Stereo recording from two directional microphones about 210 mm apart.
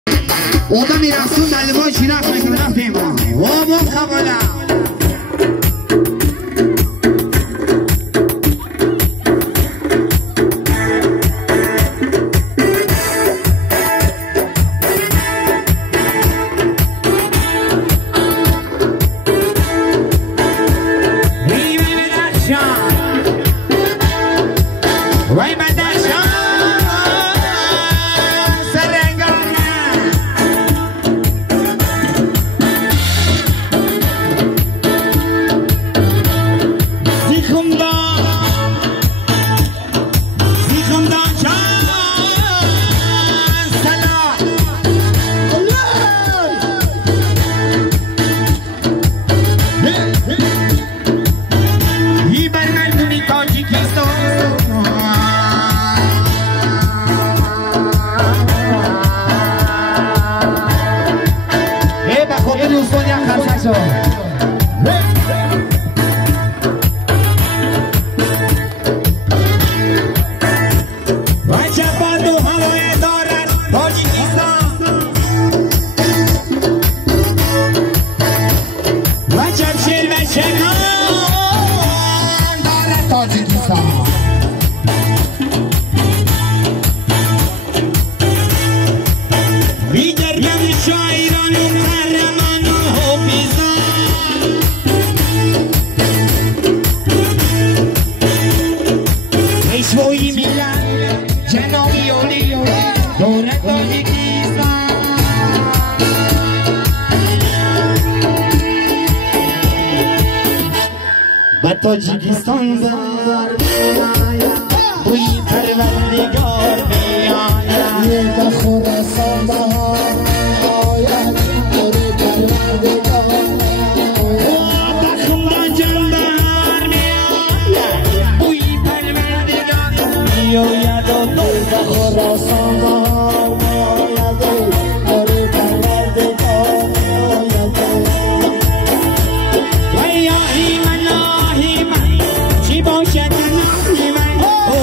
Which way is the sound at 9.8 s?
55° right (ahead or behind).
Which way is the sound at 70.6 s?
30° right (ahead or behind).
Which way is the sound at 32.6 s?
60° right (ahead or behind).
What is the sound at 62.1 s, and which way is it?
Speech, centre (ahead or behind).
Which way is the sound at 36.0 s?
25° right (ahead or behind).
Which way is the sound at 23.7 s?
10° right (ahead or behind).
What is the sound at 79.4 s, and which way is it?
Music, 35° right (ahead or behind).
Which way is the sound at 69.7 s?
45° right (ahead or behind).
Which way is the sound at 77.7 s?
25° right (ahead or behind).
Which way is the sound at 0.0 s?
45° right (ahead or behind).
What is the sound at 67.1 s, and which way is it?
Music, 25° right (ahead or behind).